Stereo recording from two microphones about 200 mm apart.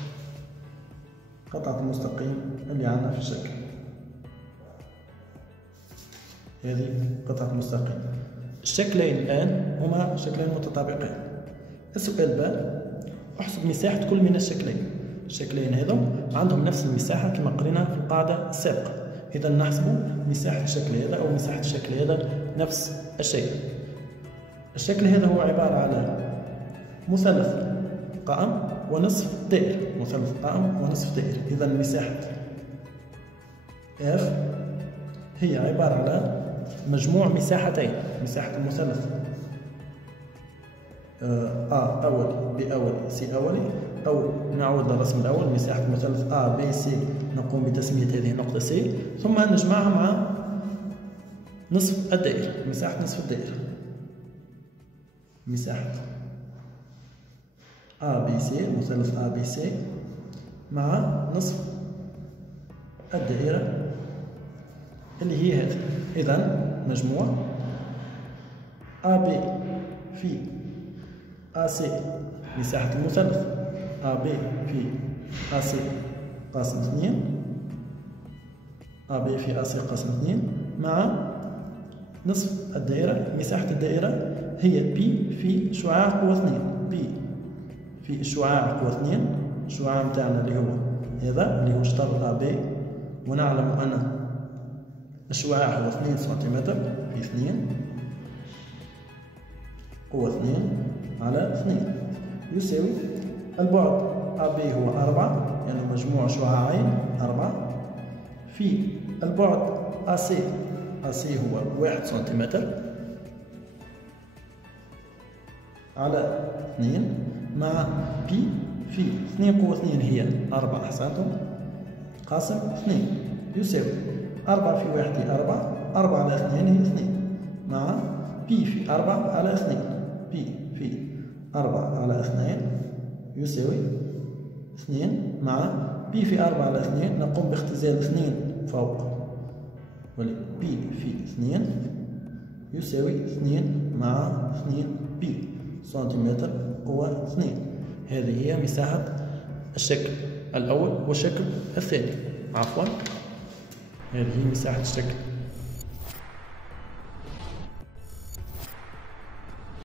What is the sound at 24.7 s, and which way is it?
A man's voice, 40° right (ahead or behind).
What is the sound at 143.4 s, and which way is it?
A man's voice, 40° right (ahead or behind).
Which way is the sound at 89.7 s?
40° right (ahead or behind).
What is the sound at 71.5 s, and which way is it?
A man's voice, 45° right (ahead or behind).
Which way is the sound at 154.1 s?
45° right (ahead or behind).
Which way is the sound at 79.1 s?
40° right (ahead or behind).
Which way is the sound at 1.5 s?
30° right (ahead or behind).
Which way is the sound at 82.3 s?
40° right (ahead or behind).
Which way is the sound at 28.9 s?
40° right (ahead or behind).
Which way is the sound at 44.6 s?
40° right (ahead or behind).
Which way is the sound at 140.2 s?
35° right (ahead or behind).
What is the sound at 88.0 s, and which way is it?
A man's voice, 40° right (ahead or behind).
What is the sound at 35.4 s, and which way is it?
A man's voice, 45° right (ahead or behind).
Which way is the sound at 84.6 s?
35° right (ahead or behind).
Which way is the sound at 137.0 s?
40° right (ahead or behind).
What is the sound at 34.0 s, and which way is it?
A man's voice, 45° right (ahead or behind).